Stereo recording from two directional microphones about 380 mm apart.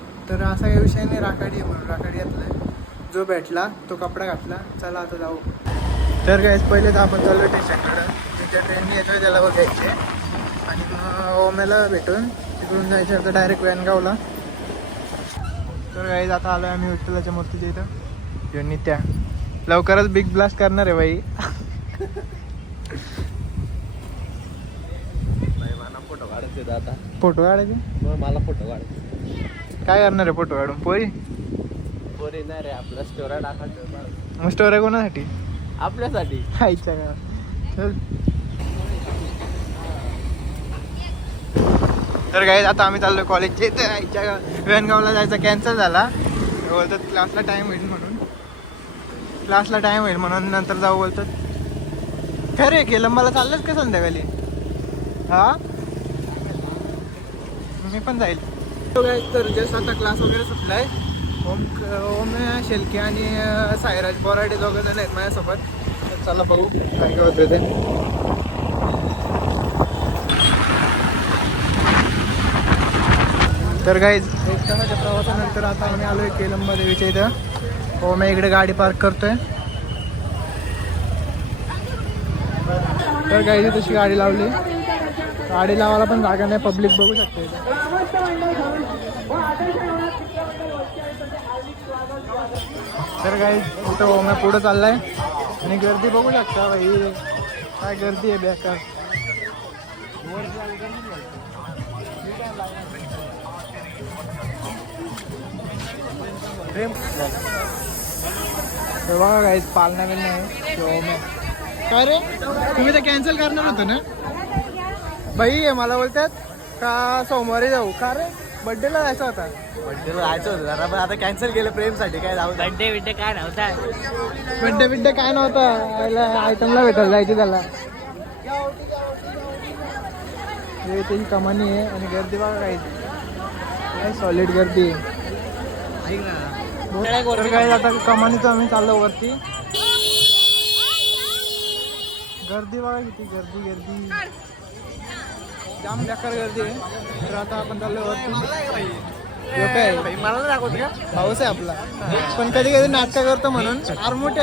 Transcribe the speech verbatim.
तर असा काही विषय नाही, राखाडी आहे म्हणून राखाडी घातलं. जो भेटला तो कपडा घातला. चला आता जाऊ. तर काय पहिलेच आपण चाललो स्टेशनकडं, ज्या ट्रेनने येतोय त्याला बघायचे आणि मग ओम्याला भेटून तिकडून जायचं होतं डायरेक्ट वेणगावला. तर काही आता आलो आहे आम्ही विठ्ठलाच्या मूर्तीच्या इथं. यो नित्या लवकरच बिग ब्लास्ट करणार आहे बाई. फोटो काढायचे आता. फोटो काढायचे मग मला फोटो काढायचे. काय करणार आहे फोटो काढून? पोरी पोरी नाही रे, आपल्या स्टोऱ्या टाकायचं. मग स्टोऱ्या कोणासाठी? आपल्यासाठी. खायच्या का? चल. तर काय आता आम्ही चाललो कॉलेजचे. तर आईच्या वेणगावला जायचा कॅन्सल झाला. बोलतात क्लासला टाईम होईल म्हणून क्लासला टाईम होईल म्हणून नंतर जाऊ बोलतात. खरे केलं मला चाललंच का संध्याकाळी? हा मी पण जाईल. तर जस्ट आता क्लास वगैरे सुटला आहे. ओम ओम शेलके आणि साईराज बोराडे दोघं जण आहेत माझ्यासोबत. तर चला बघू काय काय होतं ते. तर गाईज एक तासाच्या प्रवासानंतर आता आम्ही आलो आहे केलंबा देवीच्या इथं. ओम इकडे गाडी पार्क करतोय. तर गाईज तशी गाडी लावली. गाडी लावायला पण जागा नाही, पब्लिक बघू शकते. तर गाईज इथं ओम्या पुढं चाललाय आणि गर्दी बघू शकता भाई, काय गर्दी आहे बेकार. तर बघा गाईज पालना बिलना आहे ओम्या. काय रे तुम्ही तर कॅन्सल करणार होतो ना भाई? मला बोलतात का सोमवारी जाऊ. का रे बड्डेला जायचं होता? बड्डेला जायचं होतं जरा, पण आता कॅन्सल केलं प्रेमसाठी. काय जाऊ बड्डे बिड्डे काय नव्हता. बड्डे बिड्डे काय नव्हता. आयटमला भेटायला जायची त्याला. हे त्याची कमानी आहे आणि गर्दी बघा काय काय सॉलिड गर्दी आहे. काय आता कमानीचं आम्ही चाललो वरती. गर्दी बघा किती गर्दी गर्दी जाम बेकार गर्दी आहे. तर आता आपण चाललो वरती. काय मला दाखवत का? पाऊस आहे आपला पण कधी कधी नाटकं करतो म्हणून आरमोठे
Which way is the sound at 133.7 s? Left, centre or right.
Centre.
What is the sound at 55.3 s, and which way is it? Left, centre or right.
Speech, left.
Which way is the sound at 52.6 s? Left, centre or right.
Centre.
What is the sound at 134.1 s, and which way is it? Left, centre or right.
Speech, centre.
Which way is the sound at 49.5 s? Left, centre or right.
Centre.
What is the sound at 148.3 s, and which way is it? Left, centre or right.
Speech, centre.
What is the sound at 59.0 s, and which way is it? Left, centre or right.
Speech, centre.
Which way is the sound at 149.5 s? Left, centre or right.
Centre.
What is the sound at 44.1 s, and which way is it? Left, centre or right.
Speech, centre.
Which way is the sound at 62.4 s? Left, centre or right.
Centre.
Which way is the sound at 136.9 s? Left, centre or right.
Centre.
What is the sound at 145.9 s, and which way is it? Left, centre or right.
Speech, centre.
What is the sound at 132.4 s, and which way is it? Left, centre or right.
Speech, left.